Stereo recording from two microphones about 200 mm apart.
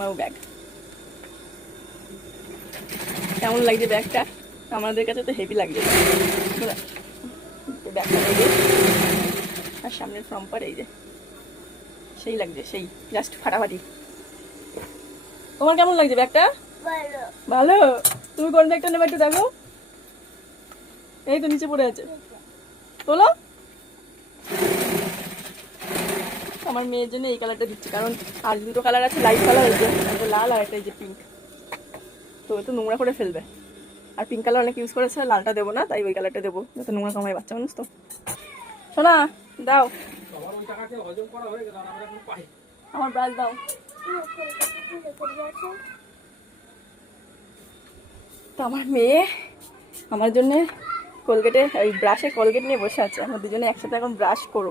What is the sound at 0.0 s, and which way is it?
A woman's voice, 10° left (ahead or behind).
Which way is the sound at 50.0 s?
30° left (ahead or behind).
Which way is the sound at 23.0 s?
25° left (ahead or behind).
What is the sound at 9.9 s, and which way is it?
A woman's voice, 15° left (ahead or behind).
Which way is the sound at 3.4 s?
10° left (ahead or behind).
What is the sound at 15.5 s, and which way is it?
Speech, 25° left (ahead or behind).